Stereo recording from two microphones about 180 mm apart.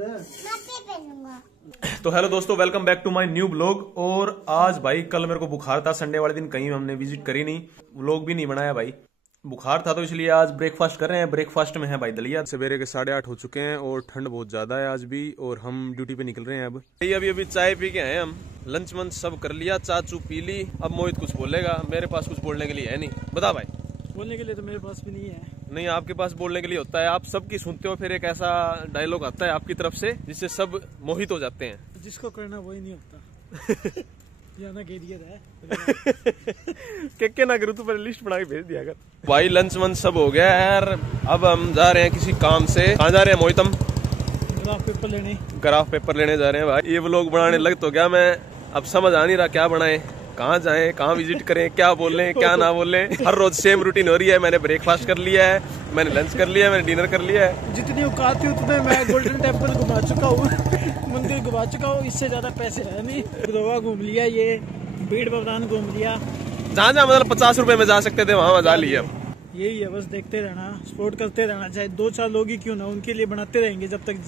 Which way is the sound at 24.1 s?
30° left (ahead or behind).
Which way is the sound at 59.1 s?
30° left (ahead or behind).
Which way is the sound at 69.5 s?
30° left (ahead or behind).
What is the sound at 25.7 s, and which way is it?
Speech, centre (ahead or behind).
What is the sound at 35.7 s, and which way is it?
Speech, centre (ahead or behind).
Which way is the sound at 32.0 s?
25° left (ahead or behind).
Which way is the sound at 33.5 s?
5° right (ahead or behind).